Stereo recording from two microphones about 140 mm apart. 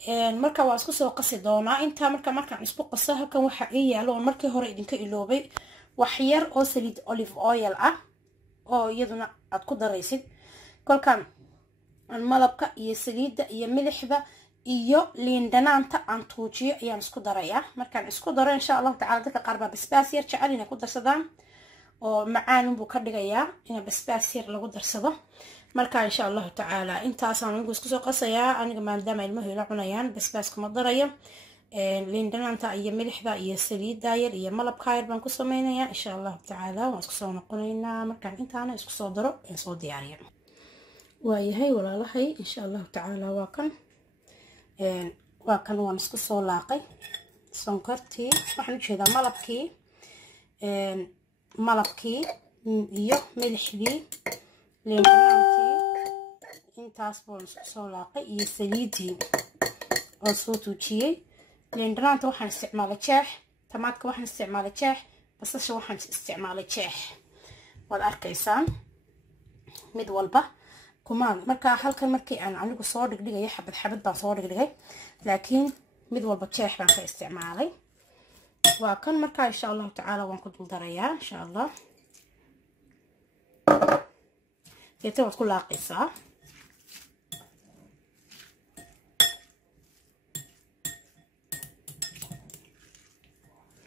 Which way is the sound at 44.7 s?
15° left (ahead or behind).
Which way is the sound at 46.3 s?
20° left (ahead or behind).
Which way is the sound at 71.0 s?
25° left (ahead or behind).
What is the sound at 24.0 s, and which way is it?
A woman's voice, centre (ahead or behind).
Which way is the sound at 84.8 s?
15° left (ahead or behind).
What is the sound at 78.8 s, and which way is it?
Speech, 30° left (ahead or behind).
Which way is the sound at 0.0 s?
10° right (ahead or behind).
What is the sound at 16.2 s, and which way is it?
Speech, 10° left (ahead or behind).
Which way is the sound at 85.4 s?
20° left (ahead or behind).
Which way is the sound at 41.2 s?
30° left (ahead or behind).